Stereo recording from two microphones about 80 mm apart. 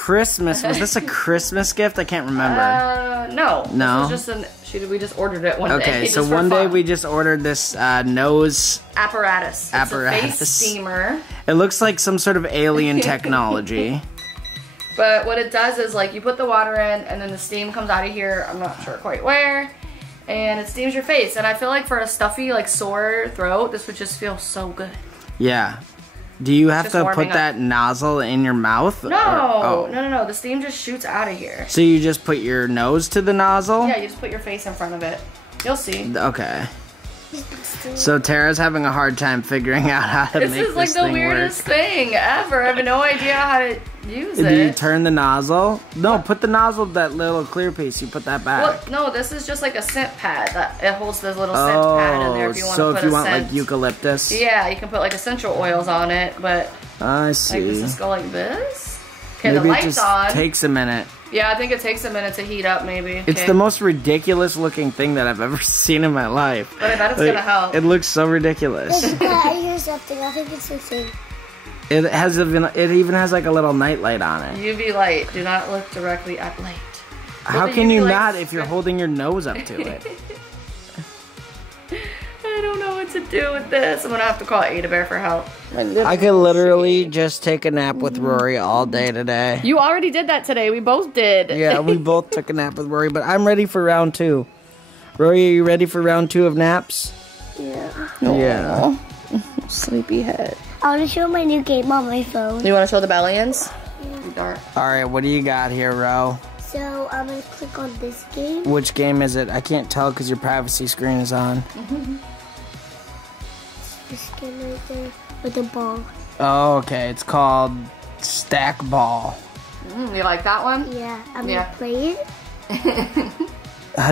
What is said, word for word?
Christmas. Was this a Christmas gift? I can't remember. Uh, no. No? This was just an, she, we just ordered it one okay, day. Okay, so one day we just ordered this uh, nose... Apparatus. It's apparatus. a face steamer. It looks like some sort of alien technology. But what it does is, like, you put the water in, and then the steam comes out of here. I'm not sure quite where. And it steams your face. And I feel like for a stuffy, like, sore throat, this would just feel so good. Yeah. Do you have to put that nozzle in your mouth? No, oh. no, no, no. The steam just shoots out of here. So you just put your nose to the nozzle? Yeah, you just put your face in front of it. You'll see. Okay. So Tara's having a hard time figuring out how to this make this thing work. This is like the weirdest thing ever. I have no idea how to use it. Do you turn the nozzle? No, put the nozzle, that little clear piece. You put that back. Well, no, this is just like a scent pad. That it holds this little scent oh, pad in there if you want so to put a scent. So if you want scent. like eucalyptus? Yeah, you can put like essential oils on it, but I see. Like, does this go like this? Okay, the light's on. It just takes a minute. Yeah, I think it takes a minute to heat up, maybe. Okay. It's the most ridiculous looking thing that I've ever seen in my life. But I bet it's like, gonna help. It looks so ridiculous. Here's something. I think it's the same. It has even. It even has like a little night light on it. U V light. Do not look directly at light. How can you not if you're holding your nose up to it? I don't know what to do with this. I'm gonna have to call Ada Bear for help. I could literally just take a nap with Rory all day today. You already did that today. We both did. Yeah, we both took a nap with Rory, but I'm ready for round two. Rory, are you ready for round two of naps? Yeah. Yeah. Oh, sleepyhead. I want to show my new game on my phone. You want to show the Bellions? Yeah. Alright, what do you got here, Ro? So, I'm going to click on this game. Which game is it? I can't tell because your privacy screen is on. Mm-hmm. This game right there with the ball. Oh, okay. It's called Stack Ball. Mm, you like that one? Yeah. I'm yeah. going to play it.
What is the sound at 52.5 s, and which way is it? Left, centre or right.
Speech, right.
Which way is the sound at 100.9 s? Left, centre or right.
Centre.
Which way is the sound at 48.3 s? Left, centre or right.
Centre.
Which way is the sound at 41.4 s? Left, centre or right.
Centre.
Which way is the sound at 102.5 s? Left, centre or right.
Right.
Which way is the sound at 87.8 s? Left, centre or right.
Centre.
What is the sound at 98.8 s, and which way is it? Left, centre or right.
Speech, right.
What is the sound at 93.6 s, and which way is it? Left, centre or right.
Speech, centre.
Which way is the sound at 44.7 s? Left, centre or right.
Right.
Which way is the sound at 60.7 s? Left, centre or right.
Centre.